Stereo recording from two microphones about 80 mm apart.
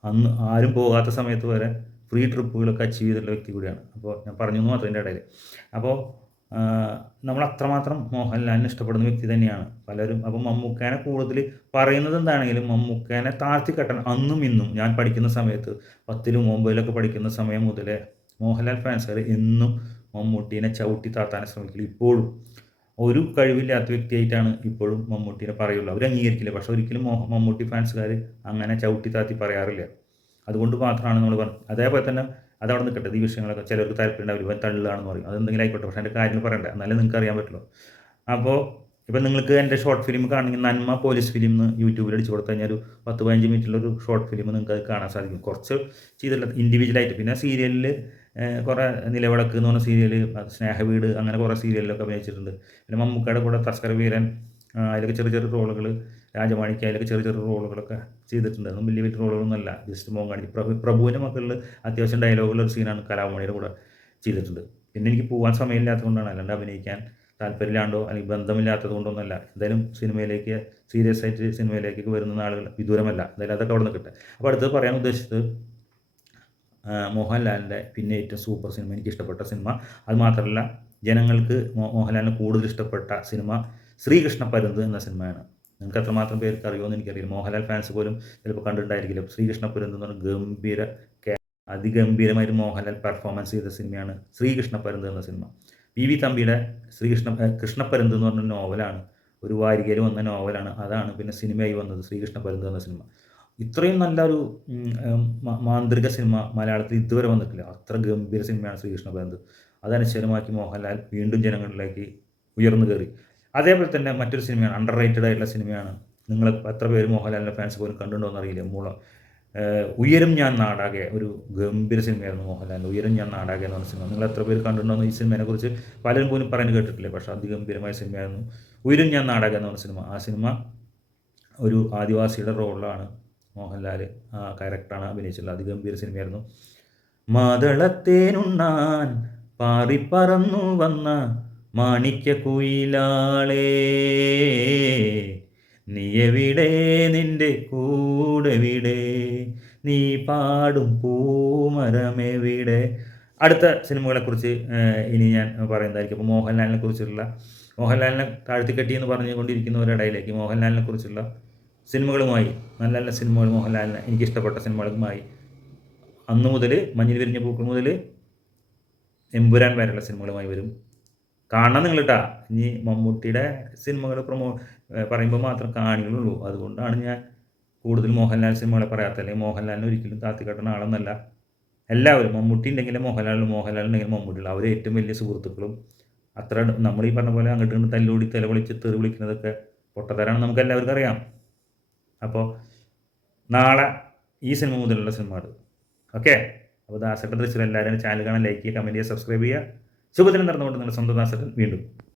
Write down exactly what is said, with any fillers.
അന്ന് ആരും പോകാത്ത സമയത്ത് വരെ ഫ്രീ ട്രിപ്പുകളൊക്കെ അച്ചീവ് ചെയ്തിട്ടുള്ള വ്യക്തി കൂടിയാണ്. അപ്പോൾ ഞാൻ പറഞ്ഞു മാത്രം ഇതിൻ്റെ ഇടയിൽ. അപ്പോൾ നമ്മൾ അത്രമാത്രം മോഹൻലാലിനെ ഇഷ്ടപ്പെടുന്ന വ്യക്തി തന്നെയാണ് പലരും. അപ്പോൾ മമ്മൂക്കേനെ കൂടുതൽ പറയുന്നത് എന്താണെങ്കിലും മമ്മൂക്കേനെ താഴ്ത്തിക്കെട്ടാൻ അന്നും ഇന്നും ഞാൻ പഠിക്കുന്ന സമയത്ത് പത്തിലും ഒമ്പതിലൊക്കെ പഠിക്കുന്ന സമയം മുതലേ മോഹൻലാൽ ഫാൻസുകാർ എന്നും മമ്മൂട്ടീനെ ചവിട്ടി താത്താനെ ശ്രമിക്കില്ല. ഇപ്പോഴും ഒരു കഴിവില്ലാത്ത വ്യക്തിയായിട്ടാണ് ഇപ്പോഴും മമ്മൂട്ടീനെ പറയുള്ളൂ. അവർ അംഗീകരിക്കില്ല. പക്ഷെ ഒരിക്കലും മോഹ മമ്മൂട്ടി ഫാൻസുകാർ അങ്ങനെ ചവിട്ടി താത്തി പറയാറില്ല. അതുകൊണ്ട് മാത്രമാണ് നമ്മൾ പറഞ്ഞത്. അതേപോലെ തന്നെ അതവിടെ നിൽക്കട്ടെ, ഈ വിഷയങ്ങളൊക്കെ ചിലർക്ക് താല്പര്യം ഇവൻ തള്ളുകയാണെന്ന് പറയും. അതെന്തെങ്കിലും ആയിക്കോട്ടെ, പക്ഷേ എൻ്റെ കാര്യങ്ങൾ പറയണ്ട, എന്നാലേ നിങ്ങൾക്ക് അറിയാൻ പറ്റുള്ളൂ. അപ്പോൾ ഇപ്പം നിങ്ങൾക്ക് എൻ്റെ ഷോർട്ട് ഫിലിം കാണണമെങ്കിൽ നന്മ പോലീസ് ഫിലിം എന്ന് യൂട്യൂബിൽ അടിച്ച് കൊടുത്തു കഴിഞ്ഞാൽ ഒരു പത്ത് പതിനഞ്ച് മിനിറ്റുള്ളൊരു ഷോർട്ട് ഫിലിം നിങ്ങൾക്ക് അത് കാണാൻ സാധിക്കും. കുറച്ച് ചെയ്തിട്ടുള്ള ഇൻഡിവിജ്വലായിട്ട്. പിന്നെ സീരിയലിൽ കുറേ നിലവിളക്ക് എന്ന് പറഞ്ഞ സീരിയൽ, സ്നേഹവീട്, അങ്ങനെ കുറേ സീരിയലിലൊക്കെ അഭിനയിച്ചിട്ടുണ്ട്. പിന്നെ മമ്മൂക്കയുടെ കൂടെ തസ്കര വീരൻ, അതിലൊക്കെ ചെറിയ ചെറിയ റോളുകൾ, രാജമാണിക്ക, അതിലൊക്കെ ചെറിയ ചെറിയ റോളുകളൊക്കെ ചെയ്തിട്ടുണ്ട്. അതൊന്നും വലിയ വലിയ റോളുകളൊന്നുമല്ല, ജസ്റ്റ് മോൻ കാണിക്കും. പ്രഭു പ്രഭുവിൻ്റെ മക്കളിൽ അത്യാവശ്യം ഡയലോഗുള്ളൊരു സീനാണ് കലാമണിയുടെ കൂടെ ചെയ്തിട്ടുണ്ട്. പിന്നെ എനിക്ക് പോകാൻ സമയമില്ലാത്തത് കൊണ്ടാണ്, അല്ലാണ്ട് അഭിനയിക്കാൻ താല്പര്യമില്ലാണ്ടോ അല്ലെങ്കിൽ ബന്ധമില്ലാത്തത് കൊണ്ടൊന്നുമല്ല. എന്തായാലും സിനിമയിലേക്ക് സീരിയസ് ആയിട്ട് സിനിമയിലേക്ക് വരുന്ന ആളുകൾ വിദൂരമല്ല. എന്തായാലും അതൊക്കെ അവിടെ നിൽക്കട്ടെ. അപ്പോൾ അടുത്തത് പറയാൻ ഉദ്ദേശിച്ചത് മോഹൻലാലിൻ്റെ പിന്നെ ഏറ്റവും സൂപ്പർ സിനിമ, എനിക്ക് ഇഷ്ടപ്പെട്ട സിനിമ, അത് മാത്രമല്ല ജനങ്ങൾക്ക് മോഹൻലാലിനെ കൂടുതൽ ഇഷ്ടപ്പെട്ട സിനിമ ശ്രീകൃഷ്ണ പരുന്ത് എന്ന സിനിമയാണ്. നിങ്ങൾക്ക് എത്രമാത്രം പേർക്ക് അറിയുമെന്ന് എനിക്കറിയില്ല. മോഹൻലാൽ ഫാൻസ് പോലും ചിലപ്പോൾ കണ്ടിട്ടുണ്ടായിരിക്കില്ല. ശ്രീകൃഷ്ണ പരുന്ത് എന്ന് പറഞ്ഞാൽ ഗംഭീര അതിഗംഭീരമായിട്ട് മോഹൻലാൽ പെർഫോമൻസ് ചെയ്ത സിനിമയാണ് ശ്രീകൃഷ്ണ പരുന്ത് എന്ന സിനിമ. പി വി തമ്പിയുടെ ശ്രീകൃഷ്ണ കൃഷ്ണപ്പരുന്ത് എന്ന് പറഞ്ഞ നോവലാണ്, ഒരു വാരികയിൽ വന്ന നോവലാണ്. അതാണ് പിന്നെ സിനിമയായി വന്നത് ശ്രീകൃഷ്ണ പരുന്ത് എന്ന സിനിമ. ഇത്രയും നല്ലൊരു മാന്ത്രിക സിനിമ മലയാളത്തിൽ ഇതുവരെ വന്നിട്ടില്ല. അത്ര ഗംഭീര സിനിമയാണ് ശ്രീകൃഷ്ണ പരുന്ത്. അതനുസരമാക്കി മോഹൻലാൽ വീണ്ടും ജനങ്ങളിലേക്ക് ഉയർന്നു കയറി. അതേപോലെ തന്നെ മറ്റൊരു സിനിമയാണ്, അണ്ടർ റേറ്റഡ് ആയിട്ടുള്ള സിനിമയാണ്. നിങ്ങൾ എത്ര പേര് മോഹൻലാലിൻ്റെ ഫാൻസ് പോലും കണ്ടിട്ടുണ്ടോ എന്നറിയില്ല. മൂള ഉയരും ഞാൻ നാടാകെ, ഒരു ഗംഭീര സിനിമയായിരുന്നു മോഹൻലാലിൻ്റെ ഉയരും ഞാൻ നാടാകെ എന്ന് പറഞ്ഞ സിനിമ. നിങ്ങൾ എത്ര പേര് കണ്ടിട്ടുണ്ടോ ഈ സിനിമയെ കുറിച്ച് പലരും പോലും പറയാൻ കേട്ടിട്ടില്ല. പക്ഷേ അതിഗംഭീരമായ സിനിമയായിരുന്നു ഉയരും ഞാൻ നാടാകെ എന്ന് പറഞ്ഞ സിനിമ. ആ സിനിമ ഒരു ആദിവാസിയുടെ റോളിലാണ് മോഹൻലാൽ ആ ക്യാരക്ടറാണ് അഭിനയിച്ചിട്ടുള്ളത്. അതിഗംഭീര സിനിമയായിരുന്നു. മാതളത്തേനുണ്ണാൻ പാറിപ്പറന്നു വന്ന മാണിക്യ കുയിലാളേ, നീ എവിടെ, നിന്റെ കൂടെവിടെ, നീ പാടും പൂമരമെവിടെ. അടുത്ത സിനിമകളെക്കുറിച്ച് ഇനി ഞാൻ പറയുന്നതായിരിക്കും. അപ്പോൾ മോഹൻലാലിനെ കുറിച്ചുള്ള മോഹൻലാലിനെ താഴ്ത്തിക്കെട്ടി എന്ന് പറഞ്ഞുകൊണ്ടിരിക്കുന്നവരുടെ ഇടയിലേക്ക് മോഹൻലാലിനെ കുറിച്ചുള്ള സിനിമകളുമായി, നല്ല നല്ല സിനിമകൾ, മോഹൻലാലിനെ എനിക്കിഷ്ടപ്പെട്ട സിനിമകളുമായി അന്നു മുതൽ മഞ്ഞിൽ വിരിഞ്ഞ പൂക്കൾ മുതൽ എമ്പുരാൻ വരെയുള്ള സിനിമകളുമായി വരും. കാണണം നിങ്ങൾ കേട്ടാ. ഇനി മമ്മൂട്ടിയുടെ സിനിമകൾ പ്രൊമോ പറയുമ്പോൾ മാത്രം കാണികളുള്ളൂ. അതുകൊണ്ടാണ് ഞാൻ കൂടുതൽ മോഹൻലാൽ സിനിമകളെ പറയാത്തത്. അല്ലെങ്കിൽ മോഹൻലാലിനെ ഒരിക്കലും താത്തിക്കെട്ടുന്ന ആളെന്നല്ല. എല്ലാവരും മമ്മൂട്ടി ഉണ്ടെങ്കിലും മോഹൻലാലും, മോഹൻലാൽ ഉണ്ടെങ്കിലും മമ്മൂട്ടിയുള്ള അവർ ഏറ്റവും വലിയ സുഹൃത്തുക്കളും. അത്ര നമ്മൾ ഈ പറഞ്ഞ പോലെ അങ്ങോട്ട് ഇങ്ങോട്ട് തല്ലുകൂടി തെലവിളിച്ച് തെറി വിളിക്കുന്നതൊക്കെ പൊട്ടത്തരാണ്, നമുക്ക് എല്ലാവർക്കും അറിയാം. അപ്പോൾ നാളെ ഈ സിനിമ മുതലുള്ള സിനിമകൾ ഓക്കെ. അപ്പോൾ ദാസേട്ടൻ ദൃശ്യം എല്ലാവരും ചാനൽ കാണാൻ ലൈക്ക് ചെയ്യുക, കമൻറ്റ് ചെയ്യുക, സബ്സ്ക്രൈബ് ചെയ്യുക. ശുഭദിനം നടന്നുകൊണ്ട് നിങ്ങളുടെ സ്വന്തം ദാസേട്ടൻ വീണ്ടും.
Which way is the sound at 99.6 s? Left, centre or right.
Left.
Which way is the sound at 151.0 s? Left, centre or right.
Left.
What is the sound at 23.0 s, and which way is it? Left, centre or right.
Speech, left.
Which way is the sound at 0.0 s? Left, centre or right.
Left.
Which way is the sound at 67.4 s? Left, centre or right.
Left.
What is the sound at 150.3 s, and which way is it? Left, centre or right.
Mantra, left.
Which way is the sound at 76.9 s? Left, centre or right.
Left.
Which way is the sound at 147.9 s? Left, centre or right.
Left.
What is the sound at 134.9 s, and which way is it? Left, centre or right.
Mantra, left.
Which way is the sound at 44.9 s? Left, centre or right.
Left.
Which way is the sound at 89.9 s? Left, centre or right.
Left.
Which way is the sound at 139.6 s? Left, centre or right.
Left.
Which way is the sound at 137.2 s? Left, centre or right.
Left.